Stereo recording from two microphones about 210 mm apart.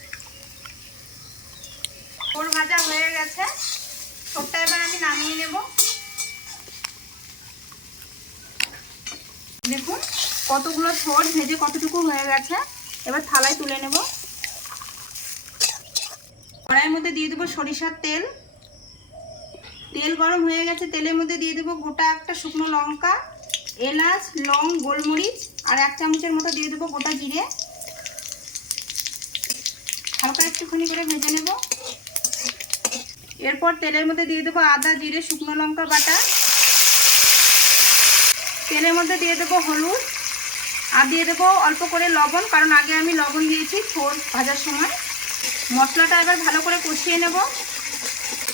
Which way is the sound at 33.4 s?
20° left (ahead or behind).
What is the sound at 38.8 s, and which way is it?
Speech, 15° left (ahead or behind).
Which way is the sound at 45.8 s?
15° left (ahead or behind).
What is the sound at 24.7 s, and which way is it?
A woman's voice, 30° left (ahead or behind).